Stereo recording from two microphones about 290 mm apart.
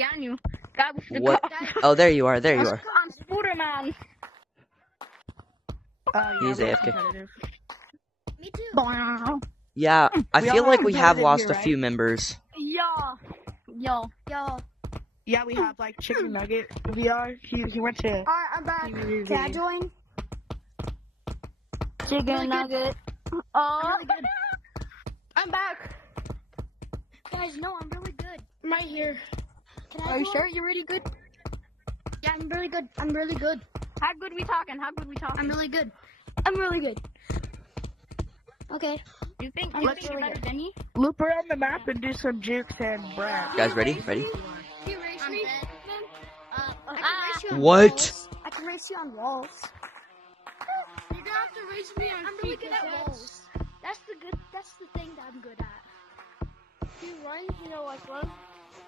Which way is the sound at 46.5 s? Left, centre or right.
Right.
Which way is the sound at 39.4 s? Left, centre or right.
Left.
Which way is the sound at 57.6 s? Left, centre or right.
Centre.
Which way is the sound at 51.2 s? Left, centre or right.
Right.